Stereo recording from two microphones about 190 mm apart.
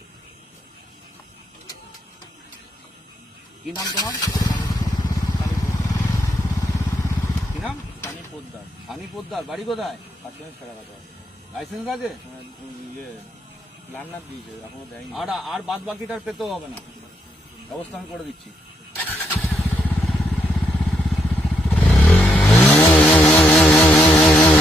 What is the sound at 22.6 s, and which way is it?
Chainsaw, 10° left (ahead or behind).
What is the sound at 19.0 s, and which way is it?
Motorcycle, 10° left (ahead or behind).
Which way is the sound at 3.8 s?
20° left (ahead or behind).